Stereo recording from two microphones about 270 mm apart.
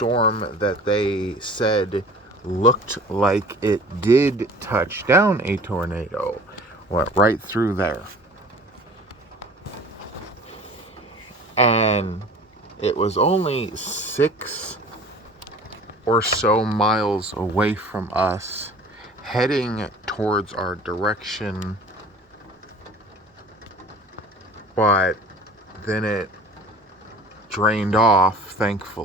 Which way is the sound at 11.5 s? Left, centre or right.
Left.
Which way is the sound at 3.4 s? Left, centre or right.
Centre.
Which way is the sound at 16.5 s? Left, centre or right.
Centre.